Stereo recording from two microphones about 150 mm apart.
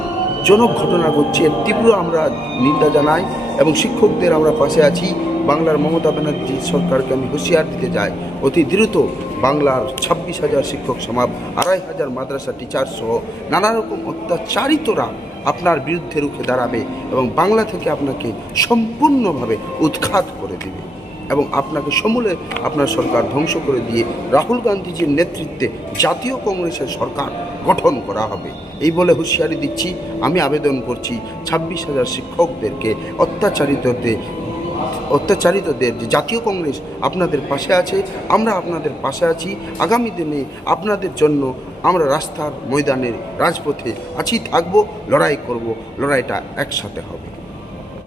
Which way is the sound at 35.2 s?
25° left (ahead or behind).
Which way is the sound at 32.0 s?
25° left (ahead or behind).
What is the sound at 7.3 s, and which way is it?
Speech, 20° left (ahead or behind).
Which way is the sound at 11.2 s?
20° left (ahead or behind).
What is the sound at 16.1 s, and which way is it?
A man's voice, 25° left (ahead or behind).